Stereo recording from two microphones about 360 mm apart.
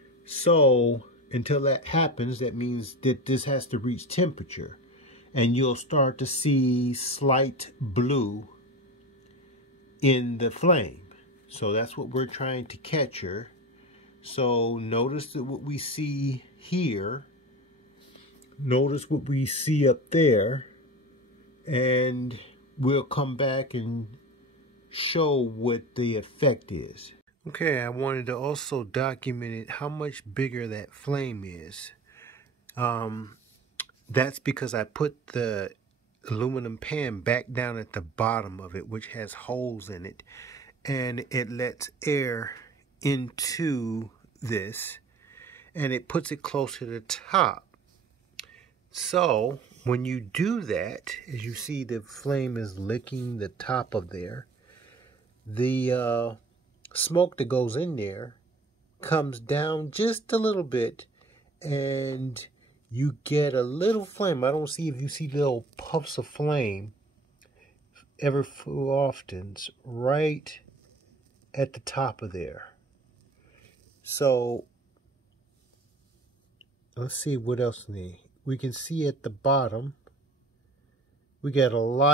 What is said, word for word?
So until that happens, that means that this has to reach temperature. And you'll start to see slight blue in the flame. So that's what we're trying to capture. So notice that what we see here. Notice what we see up there. And we'll come back and show what the effect is. Okay, I wanted to also document it, how much bigger that flame is. Um, that's because I put the aluminum pan back down at the bottom of it, which has holes in it, and it lets air into this, and it puts it closer to the top. So when you do that, as you see, the flame is licking the top of there. The uh, smoke that goes in there comes down just a little bit, and you get a little flame. I don't see if you see little puffs of flame ever so often right at the top of there. So let's see what else we need. We can see at the bottom we got a lot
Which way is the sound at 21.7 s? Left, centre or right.
Centre.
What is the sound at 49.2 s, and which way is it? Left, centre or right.
Speech, centre.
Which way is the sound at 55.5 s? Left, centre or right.
Centre.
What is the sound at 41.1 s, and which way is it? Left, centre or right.
Speech, centre.